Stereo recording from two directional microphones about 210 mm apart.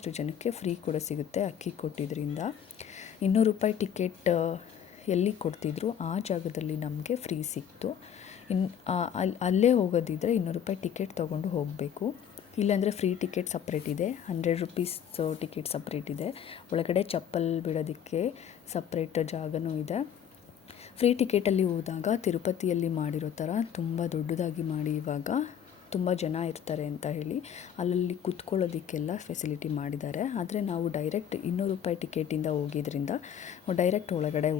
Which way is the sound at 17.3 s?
30° left (ahead or behind).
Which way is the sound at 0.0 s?
30° left (ahead or behind).